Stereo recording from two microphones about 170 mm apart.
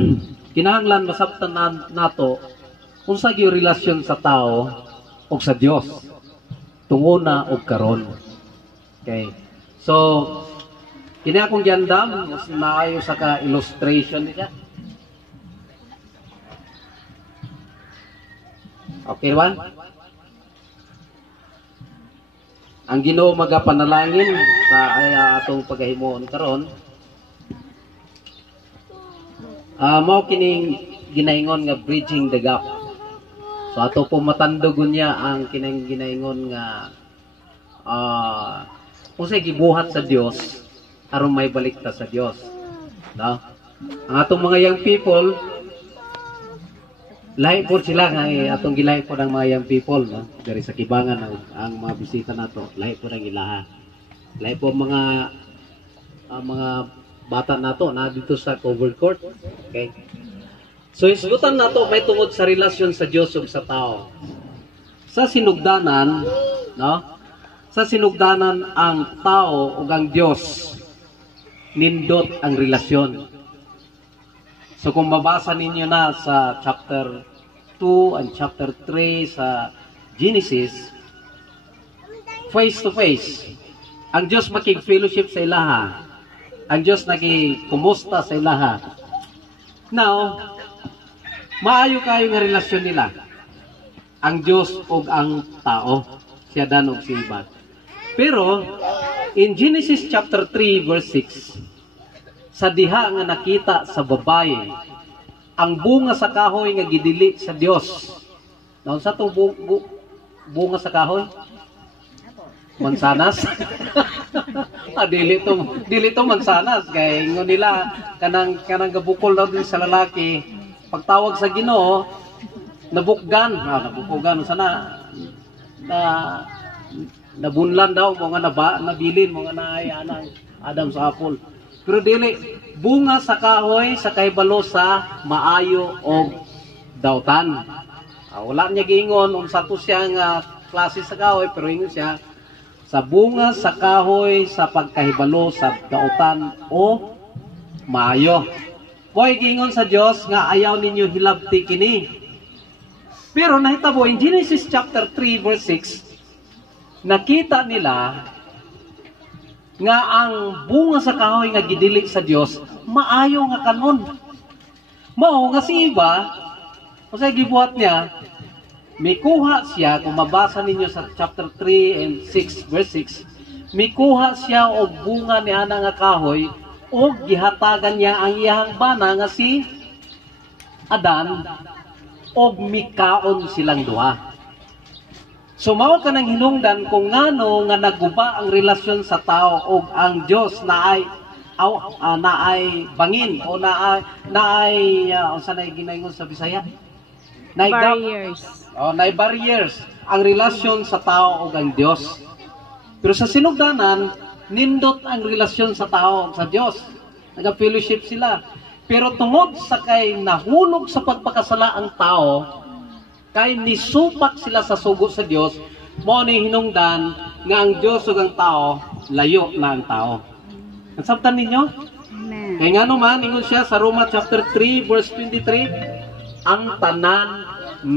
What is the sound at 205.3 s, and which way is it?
A man's voice, 25° right (ahead or behind).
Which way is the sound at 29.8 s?
15° right (ahead or behind).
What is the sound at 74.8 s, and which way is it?
A man's voice, 15° right (ahead or behind).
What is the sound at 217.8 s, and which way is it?
A man's voice, 35° right (ahead or behind).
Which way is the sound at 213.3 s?
25° right (ahead or behind).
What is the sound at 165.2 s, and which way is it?
A man's voice, 15° right (ahead or behind).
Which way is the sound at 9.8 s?
10° right (ahead or behind).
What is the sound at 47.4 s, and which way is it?
A man's voice, 10° right (ahead or behind).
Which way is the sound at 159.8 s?
15° right (ahead or behind).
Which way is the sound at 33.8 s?
15° right (ahead or behind).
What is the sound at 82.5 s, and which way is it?
A man's voice, 20° right (ahead or behind).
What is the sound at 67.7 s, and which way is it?
A man's voice, 15° right (ahead or behind).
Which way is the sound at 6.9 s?
10° right (ahead or behind).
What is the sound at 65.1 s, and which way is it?
Speech, 40° right (ahead or behind).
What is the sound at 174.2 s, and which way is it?
A man's voice, 15° right (ahead or behind).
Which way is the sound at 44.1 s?
15° right (ahead or behind).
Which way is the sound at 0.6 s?
10° right (ahead or behind).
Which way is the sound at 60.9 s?
55° right (ahead or behind).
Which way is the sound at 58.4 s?
55° right (ahead or behind).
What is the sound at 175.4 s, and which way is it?
Speech, 5° right (ahead or behind).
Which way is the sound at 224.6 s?
30° right (ahead or behind).